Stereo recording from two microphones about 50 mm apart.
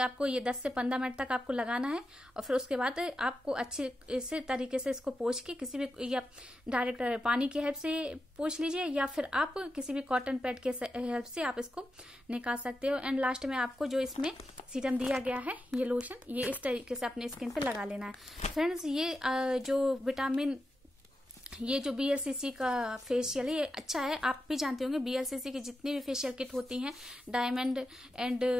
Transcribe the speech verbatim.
आपको ये दस से पंद्रह मिनट तक आपको लगाना है और फिर उसके बाद आपको अच्छे से तरीके से इसको पोंछ के किसी भी, या डायरेक्ट पानी की हेल्प से पोंछ लीजिए या फिर आप किसी भी कॉटन पैड के हेल्प से आप इसको निकाल सकते हो। एंड लास्ट में आपको जो इसमें सीरम दिया गया है ये लोशन, ये इस तरीके से अपने स्किन पे लगा लेना है। फ्रेंड्स ये जो विटामिन ये जो बी एल सी सी का फेशियल है ये अच्छा है। आप भी जानते होंगे बी एल सी सी की जितनी भी फेशियल किट होती हैं डायमंड एंड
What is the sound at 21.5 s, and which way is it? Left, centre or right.
Speech, centre.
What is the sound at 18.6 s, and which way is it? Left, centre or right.
Speech, centre.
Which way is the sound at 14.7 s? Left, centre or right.
Centre.